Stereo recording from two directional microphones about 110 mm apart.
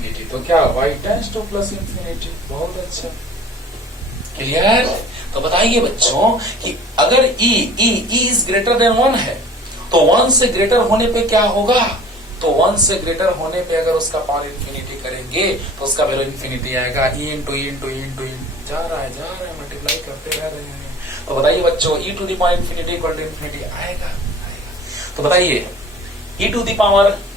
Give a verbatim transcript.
Infinity. तो क्या y tends two plus infinity. बहुत अच्छा, क्लियर। तो बताइए बच्चों कि अगर e e e is greater than one है तो वन से ग्रेटर होने पे क्या होगा, तो वन से ग्रेटर होने पे अगर उसका पावर इंफिनिटी करेंगे तो उसका वैल्यू इंफिनिटी आएगा। E into E into E into जा रहा है जा रहा है मल्टीप्लाई करते रह रहे हैं। तो बताइए बच्चों e to the power infinity equal to infinity आएगा आएगा। तो बताइए e टू द पावर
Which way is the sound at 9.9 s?
40° right (ahead or behind).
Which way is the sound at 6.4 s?
40° right (ahead or behind).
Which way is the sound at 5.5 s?
50° right (ahead or behind).